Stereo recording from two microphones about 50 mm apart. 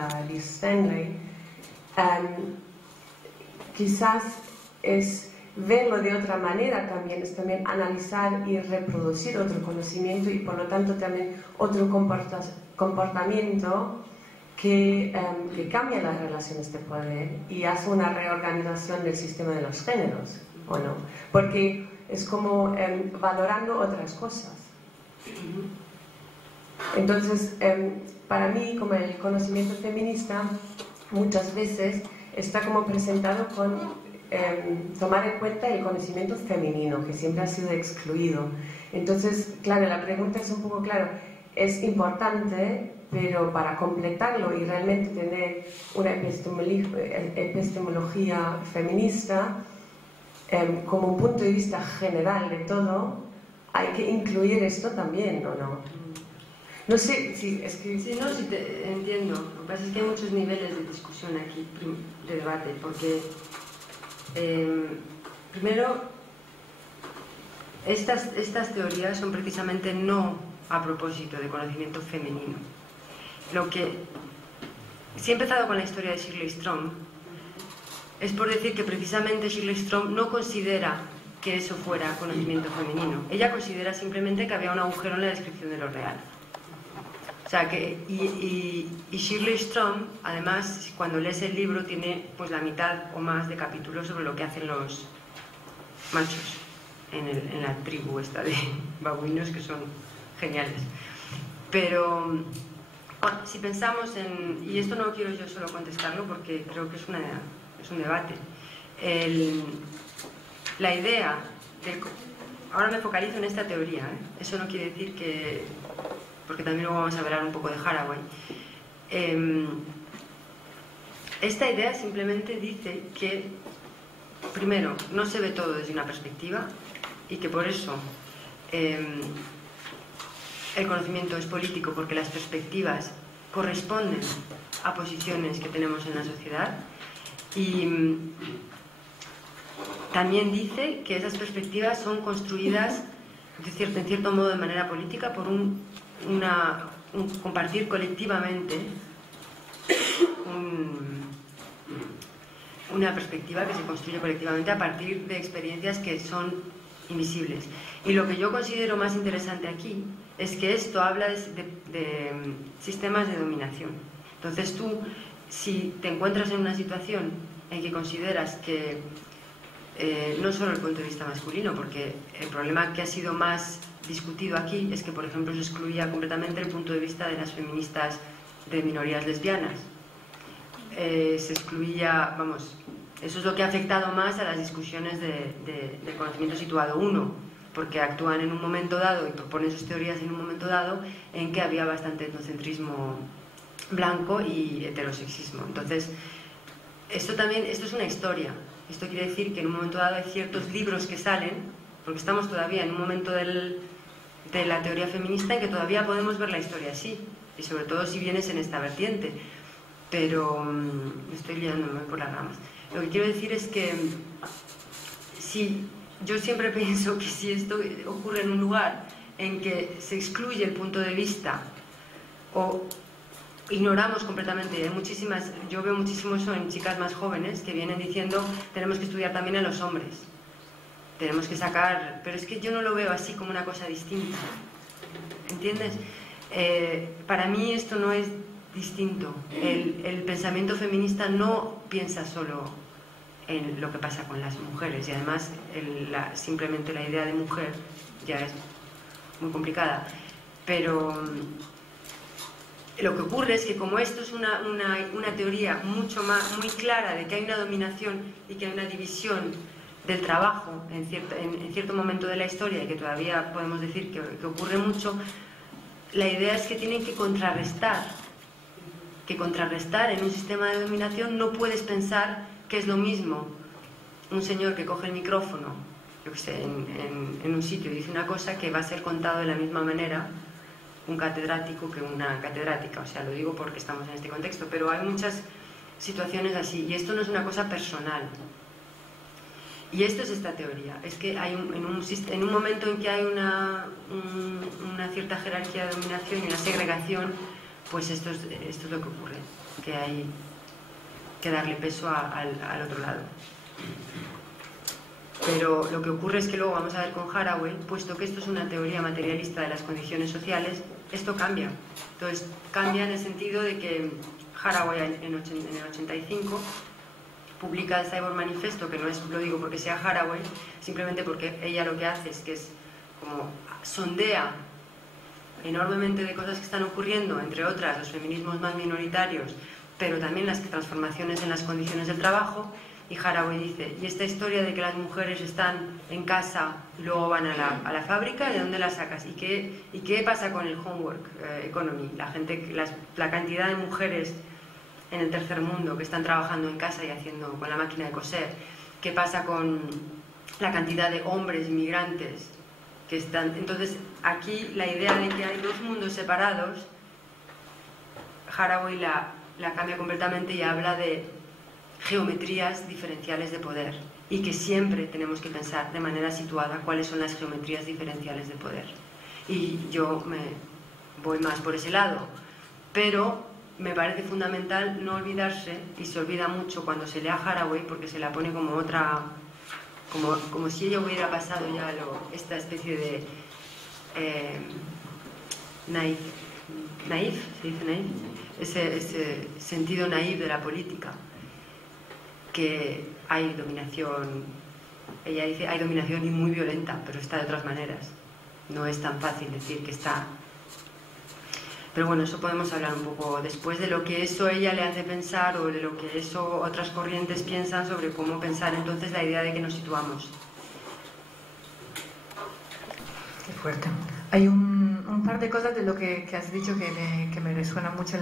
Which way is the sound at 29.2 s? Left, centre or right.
Left.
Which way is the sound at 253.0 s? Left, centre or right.
Centre.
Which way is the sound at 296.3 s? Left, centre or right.
Centre.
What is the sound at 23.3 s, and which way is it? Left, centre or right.
A woman's voice, left.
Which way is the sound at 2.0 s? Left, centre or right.
Left.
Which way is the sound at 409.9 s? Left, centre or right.
Left.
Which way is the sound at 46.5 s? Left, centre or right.
Left.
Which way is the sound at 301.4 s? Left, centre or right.
Centre.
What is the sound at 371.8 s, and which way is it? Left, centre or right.
A man's voice, centre.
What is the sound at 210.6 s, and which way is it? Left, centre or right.
Speech, centre.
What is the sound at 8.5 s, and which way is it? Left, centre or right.
A woman's voice, left.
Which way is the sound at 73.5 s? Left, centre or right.
Centre.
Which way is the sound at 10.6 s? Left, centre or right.
Left.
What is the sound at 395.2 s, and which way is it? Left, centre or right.
A man's voice, centre.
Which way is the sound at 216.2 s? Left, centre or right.
Centre.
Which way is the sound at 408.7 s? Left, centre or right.
Centre.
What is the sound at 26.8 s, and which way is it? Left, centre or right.
A man's voice, left.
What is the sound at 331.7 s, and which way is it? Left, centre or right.
Speech, left.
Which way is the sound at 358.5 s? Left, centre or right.
Centre.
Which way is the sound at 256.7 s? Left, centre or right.
Centre.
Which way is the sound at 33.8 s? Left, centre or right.
Left.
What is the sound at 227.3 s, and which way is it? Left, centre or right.
Speech, centre.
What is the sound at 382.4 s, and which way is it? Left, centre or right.
A man's voice, centre.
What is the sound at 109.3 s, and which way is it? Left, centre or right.
Speech, left.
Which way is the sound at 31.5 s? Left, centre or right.
Left.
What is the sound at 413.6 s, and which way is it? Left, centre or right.
Speech, centre.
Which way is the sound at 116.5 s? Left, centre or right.
Centre.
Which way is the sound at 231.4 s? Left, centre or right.
Centre.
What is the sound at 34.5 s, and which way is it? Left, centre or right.
A woman's voice, left.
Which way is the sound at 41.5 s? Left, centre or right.
Left.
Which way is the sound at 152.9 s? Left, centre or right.
Centre.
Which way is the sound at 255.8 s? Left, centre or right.
Left.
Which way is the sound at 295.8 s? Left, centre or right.
Left.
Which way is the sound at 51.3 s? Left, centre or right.
Left.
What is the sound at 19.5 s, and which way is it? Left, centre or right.
A woman's voice, left.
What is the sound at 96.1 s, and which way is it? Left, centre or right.
A woman's voice, centre.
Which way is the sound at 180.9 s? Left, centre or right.
Centre.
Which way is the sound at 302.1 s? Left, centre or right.
Centre.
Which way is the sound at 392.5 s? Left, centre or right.
Centre.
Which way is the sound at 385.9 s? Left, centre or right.
Left.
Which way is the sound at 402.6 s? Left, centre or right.
Centre.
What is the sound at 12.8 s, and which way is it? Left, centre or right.
A woman's voice, left.